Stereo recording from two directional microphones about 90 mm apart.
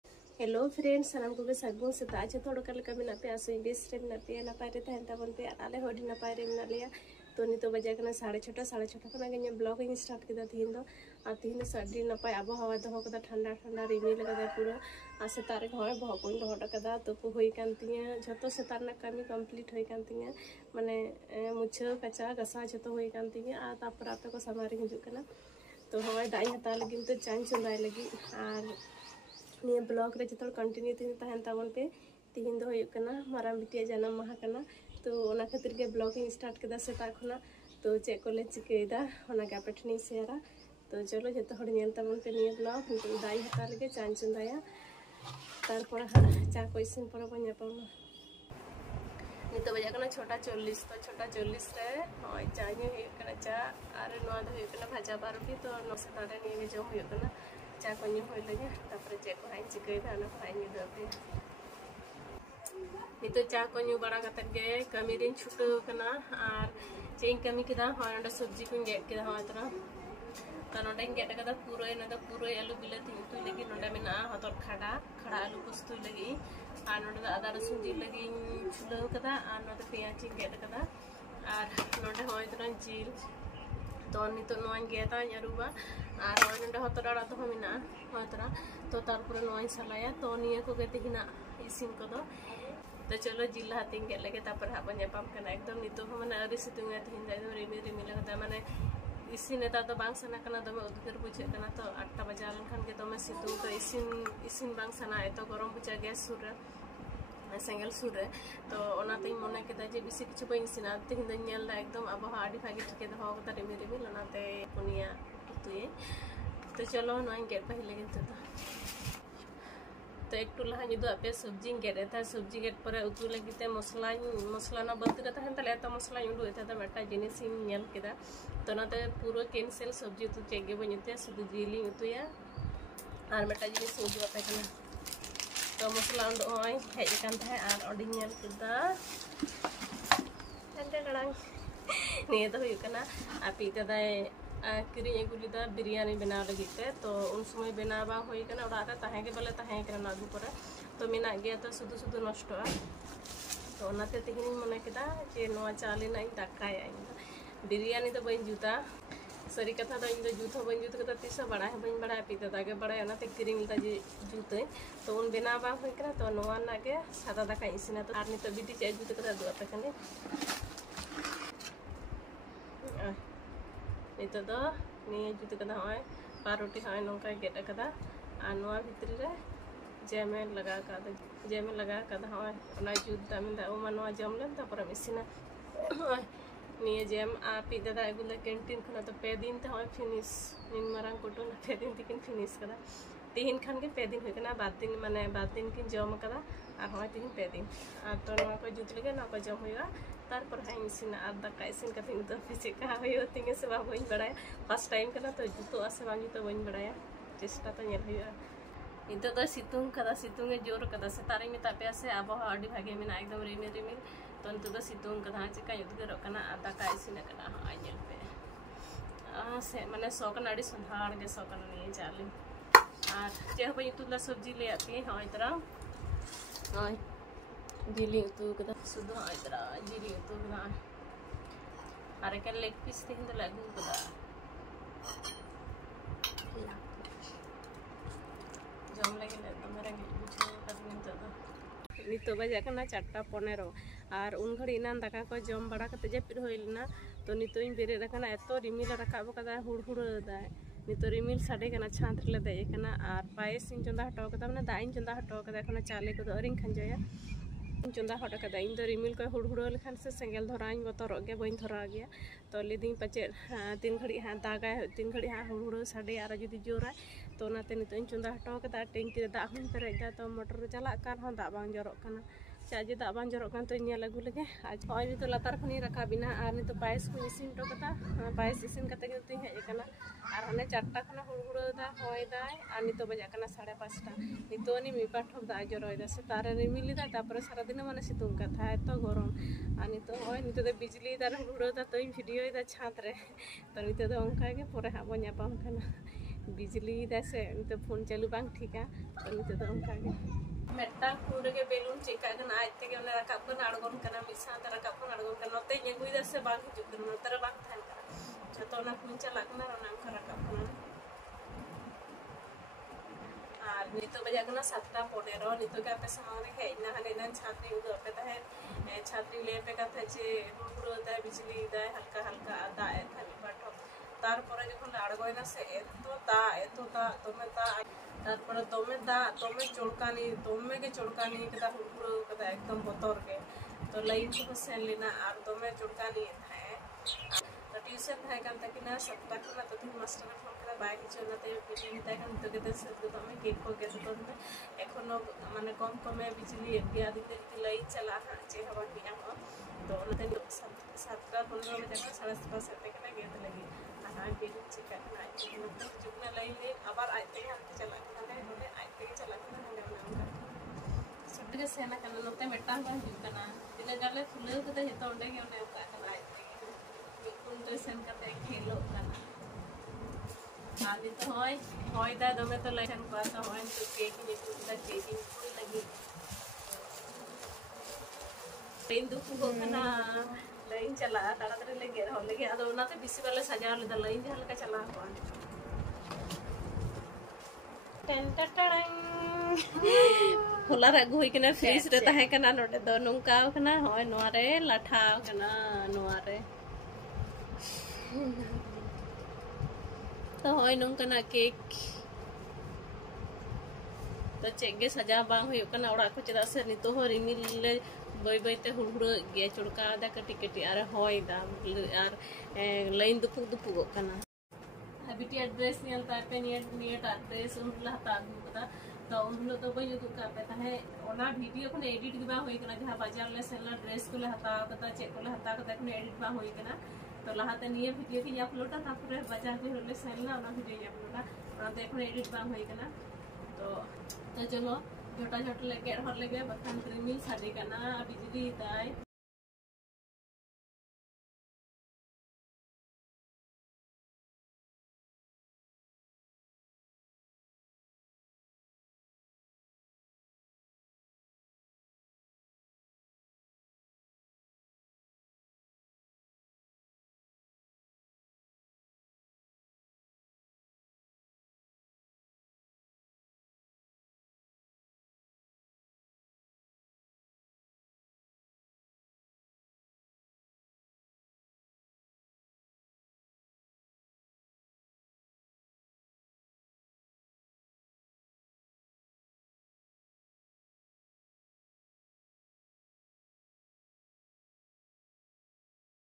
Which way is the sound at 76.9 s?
10° right (ahead or behind).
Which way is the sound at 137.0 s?
5° right (ahead or behind).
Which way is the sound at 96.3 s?
20° right (ahead or behind).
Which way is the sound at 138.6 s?
10° left (ahead or behind).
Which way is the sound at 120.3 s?
5° right (ahead or behind).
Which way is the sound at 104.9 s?
20° right (ahead or behind).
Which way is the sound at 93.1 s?
15° right (ahead or behind).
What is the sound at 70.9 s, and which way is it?
Speech, 15° right (ahead or behind).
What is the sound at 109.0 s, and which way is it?
A woman's voice, 20° right (ahead or behind).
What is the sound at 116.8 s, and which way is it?
Speech, 20° right (ahead or behind).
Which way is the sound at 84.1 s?
15° right (ahead or behind).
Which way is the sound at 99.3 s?
20° right (ahead or behind).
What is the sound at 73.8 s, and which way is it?
Speech, 10° right (ahead or behind).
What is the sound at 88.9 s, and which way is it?
A woman's voice, 45° right (ahead or behind).